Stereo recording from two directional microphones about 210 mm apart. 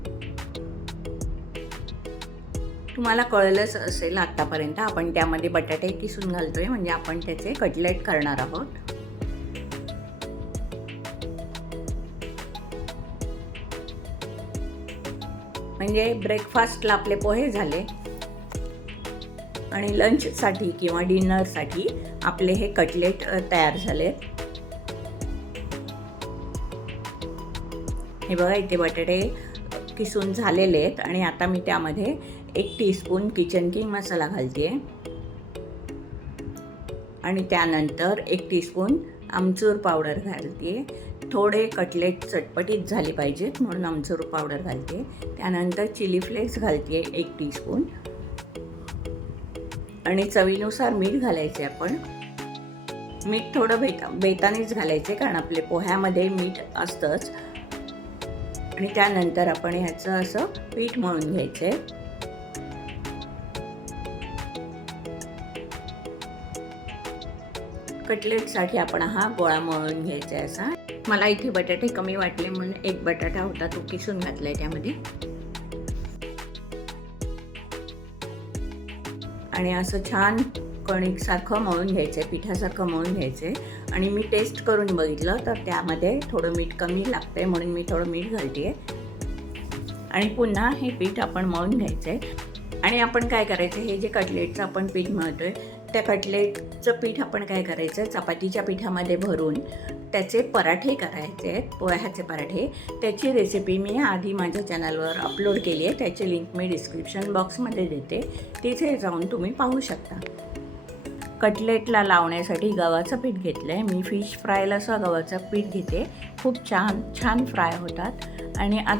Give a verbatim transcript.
तुम्हाला कळलंच असेल आत्तापर्यंत आपण त्यामध्ये बटाटे किसून घालतोय, म्हणजे आपण त्याचे कटलेट करणार आहोत. म्हणजे ब्रेकफास्टला आपले पोहे झाले आणि लंचसाठी किंवा डिनरसाठी आपले हे कटलेट तयार झाले. हे बघा इथे बटाटे किसून झालेले आहेत आणि आता मी त्यामध्ये एक टीस्पून किचन किंग मसाला घालते आणि त्यानंतर एक टीस्पून आमचूर पावडर घालते. थोडे कटलेट चटपटीत झाले पाहिजेत म्हणून आमचूर पावडर घालते. त्यानंतर चिली फ्लेक्स घालते एक टीस्पून आणि चवीनुसार मीठ घालायचे. आपण मीठ थोडं बेता बेतानेच घालायचे कारण आपले पोह्यामध्ये मीठ असतंच. आणि त्यानंतर आपण ह्याचं असं पीठ मळून घ्यायचं आहे. कटलेटसाठी आपण हा गोळा मळून घ्यायचा आहे असा. मला इथे बटाटे कमी वाटले म्हणून एक बटाटा होता तो किसून घातलाय त्यामध्ये आणि असं छान कणिकसारखं मळून घ्यायचं आहे, पिठासारखं मळून घ्यायचं आहे. आणि मी टेस्ट करून बघितलं तर त्यामध्ये थोडं मीठ कमी लागतंय म्हणून मी थोडं मीठ घालते आहे. आणि पुन्हा हे पीठ आपण मळून घ्यायचं आहे. आणि आपण काय करायचं, हे जे कटलेटचं आपण पीठ मळतोय त्या कटलेटचं पीठ आपण काय करायचं, चपातीच्या पिठामध्ये भरून त्याचे पराठे करायचे आहेत, पोह्याचे पराठे. त्याची रेसिपी मी आधी माझ्या चॅनलवर अपलोड केली आहे, त्याची लिंक मी डिस्क्रिप्शन बॉक्समध्ये देते, तिथे जाऊन तुम्ही पाहू शकता. कटलेटला लावण्यासाठी गव्हाचं पीठ घेतलं आहे मी. फिश फ्रायला असं गव्हाचं पीठ घेते, खूप छान छान फ्राय होतात. आणि आता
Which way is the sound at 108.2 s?
10° right (ahead or behind).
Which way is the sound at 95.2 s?
15° right (ahead or behind).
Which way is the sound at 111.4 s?
10° right (ahead or behind).